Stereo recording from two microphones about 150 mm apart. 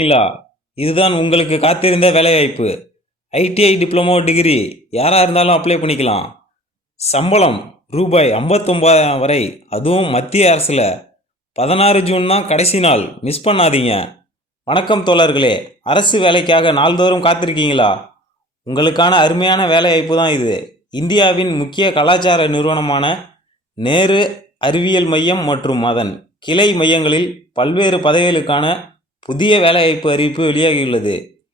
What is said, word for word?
இதுதான் உங்களுக்கு காத்திருந்த வேலைவாய்ப்பு. ஐடிஐ டிப்ளமோ டிகிரி யாராக இருந்தாலும் அப்ளை பண்ணிக்கலாம். சம்பளம் ரூபாய் ஐம்பத்தொம்பதாயிரம் வரை, அதுவும் மத்திய அரசில். பதினாறு ஜூன் தான் கடைசி நாள், மிஸ் பண்ணாதீங்க. வணக்கம் தோழர்களே, அரசு வேலைக்காக நாள்தோறும் காத்திருக்கீங்களா? உங்களுக்கான அருமையான வேலைவாய்ப்பு தான் இது. இந்தியாவின் முக்கிய கலாச்சார நிறுவனமான நேரு அறிவியல் மையம் மற்றும் அதன் கிளை மையங்களில் பல்வேறு பதவிகளுக்கான புதிய வேலைவாய்ப்பு அறிவிப்பு வெளியாகியுள்ளது.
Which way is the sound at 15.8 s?
30° left (ahead or behind).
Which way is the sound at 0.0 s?
40° left (ahead or behind).